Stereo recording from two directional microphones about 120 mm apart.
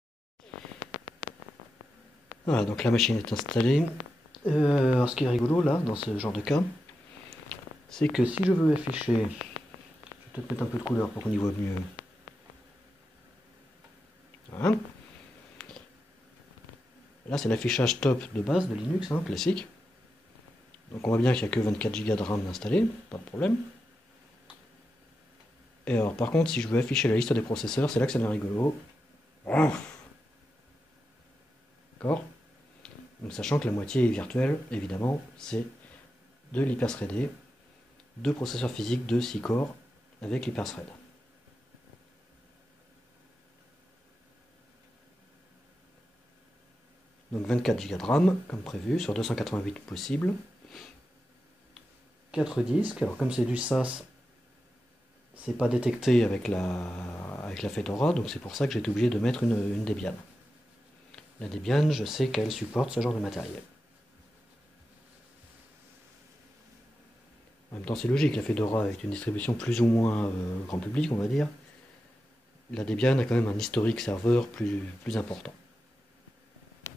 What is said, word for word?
Voilà, donc la machine est installée. Euh, alors ce qui est rigolo là, dans ce genre de cas, c'est que si je veux afficher, je vais peut-être mettre un peu de couleur pour qu'on y voit mieux. Voilà. Là c'est l'affichage top de base de Linux, hein, classique. Donc on voit bien qu'il n'y a que vingt-quatre giga de RAM installé, pas de problème. Et alors par contre si je veux afficher la liste des processeurs, c'est là que ça devient rigolo. D'accord. Donc sachant que la moitié est virtuelle, évidemment, c'est de l'hyper-threadé, deux processeurs physiques de six corps avec l'hyper-thread. Donc vingt-quatre giga de RAM, comme prévu, sur deux cent quatre-vingt-huit possibles. quatre disques, alors comme c'est du S A S, c'est pas détecté avec la, avec la Fedora, donc c'est pour ça que j'ai été obligé de mettre une, une Debian. La Debian, je sais qu'elle supporte ce genre de matériel. En même temps, c'est logique, la Fedora est une distribution plus ou moins euh, grand public, on va dire. La Debian a quand même un historique serveur plus, plus important.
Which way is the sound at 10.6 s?
20° left (ahead or behind).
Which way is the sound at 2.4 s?
5° left (ahead or behind).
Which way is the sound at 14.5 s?
20° left (ahead or behind).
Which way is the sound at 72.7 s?
10° left (ahead or behind).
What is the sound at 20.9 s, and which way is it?
Speech, 15° left (ahead or behind).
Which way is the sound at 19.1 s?
15° left (ahead or behind).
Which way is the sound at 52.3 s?
5° right (ahead or behind).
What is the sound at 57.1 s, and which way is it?
Speech, 25° left (ahead or behind).